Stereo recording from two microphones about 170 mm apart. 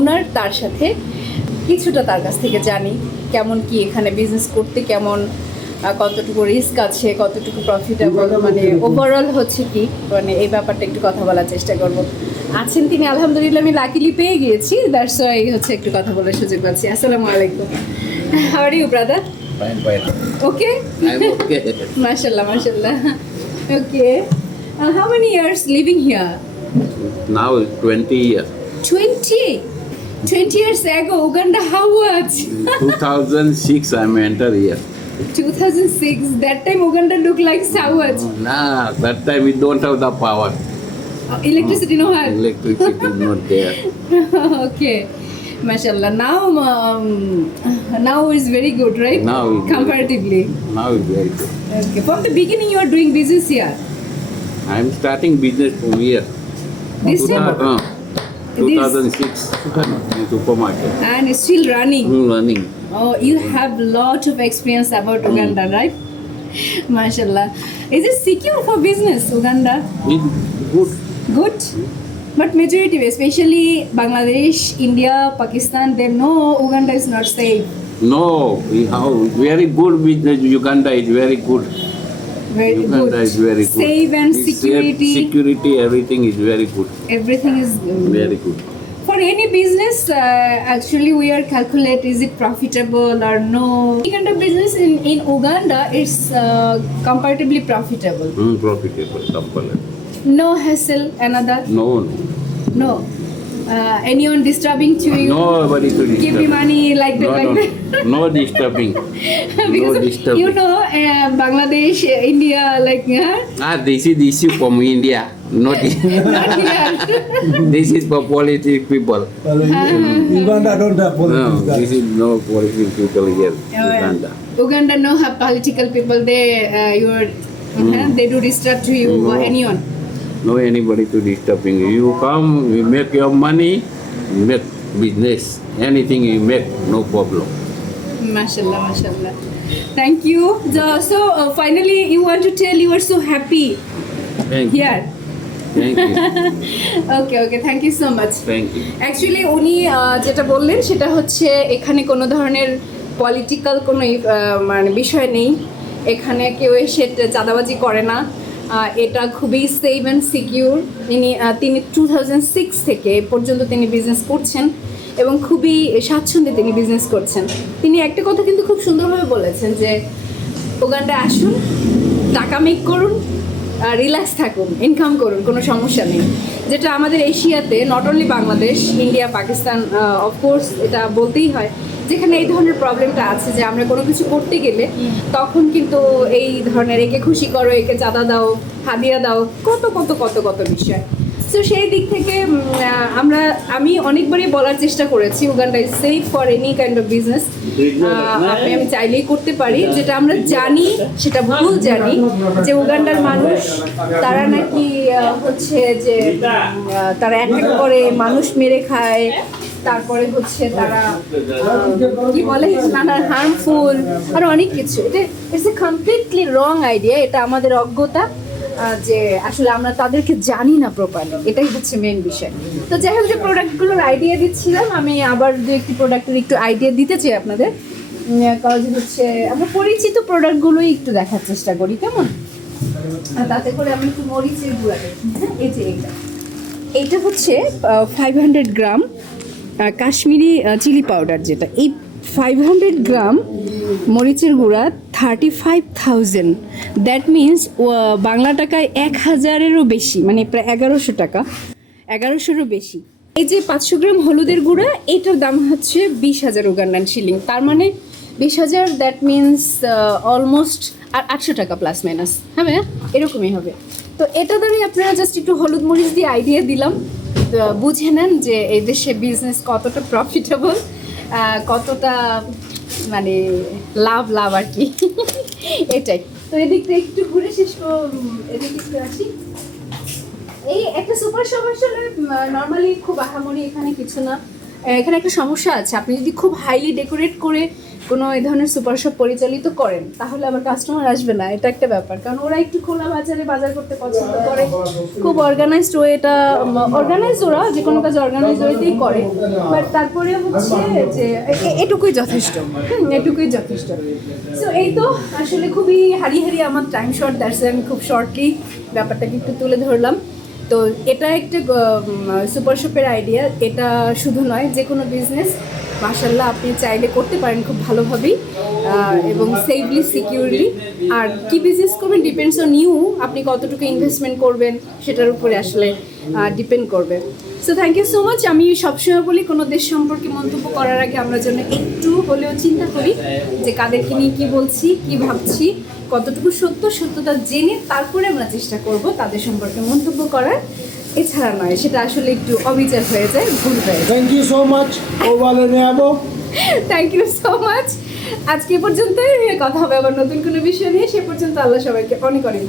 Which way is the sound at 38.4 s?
5° right (ahead or behind).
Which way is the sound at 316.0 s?
10° left (ahead or behind).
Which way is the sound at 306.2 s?
Centre (ahead or behind).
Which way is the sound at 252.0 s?
45° right (ahead or behind).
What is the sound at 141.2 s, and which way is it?
A woman's voice, 60° left (ahead or behind).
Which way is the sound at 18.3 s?
85° left.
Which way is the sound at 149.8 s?
20° left (ahead or behind).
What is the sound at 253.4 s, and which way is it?
A woman's voice, 30° left (ahead or behind).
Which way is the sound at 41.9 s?
45° left (ahead or behind).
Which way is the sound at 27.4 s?
Centre (ahead or behind).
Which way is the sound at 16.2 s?
85° left.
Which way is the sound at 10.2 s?
5° left (ahead or behind).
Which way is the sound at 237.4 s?
15° right (ahead or behind).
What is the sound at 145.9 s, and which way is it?
A woman's voice, 35° left (ahead or behind).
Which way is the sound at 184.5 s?
10° left (ahead or behind).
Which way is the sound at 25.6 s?
60° left (ahead or behind).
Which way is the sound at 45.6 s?
50° left (ahead or behind).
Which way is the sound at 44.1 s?
45° left (ahead or behind).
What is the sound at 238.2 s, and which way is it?
A woman's voice, 35° right (ahead or behind).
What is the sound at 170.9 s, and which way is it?
A woman's voice, 10° left (ahead or behind).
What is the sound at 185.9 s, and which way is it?
A woman's voice, 5° left (ahead or behind).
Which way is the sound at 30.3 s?
55° left (ahead or behind).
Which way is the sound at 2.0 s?
10° left (ahead or behind).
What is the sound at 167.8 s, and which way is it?
A woman's voice, 10° left (ahead or behind).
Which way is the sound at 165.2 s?
10° left (ahead or behind).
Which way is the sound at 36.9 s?
50° left (ahead or behind).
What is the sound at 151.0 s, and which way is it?
A woman's voice, 5° left (ahead or behind).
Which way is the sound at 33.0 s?
Centre (ahead or behind).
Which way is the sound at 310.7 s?
Centre (ahead or behind).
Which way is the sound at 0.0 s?
10° left (ahead or behind).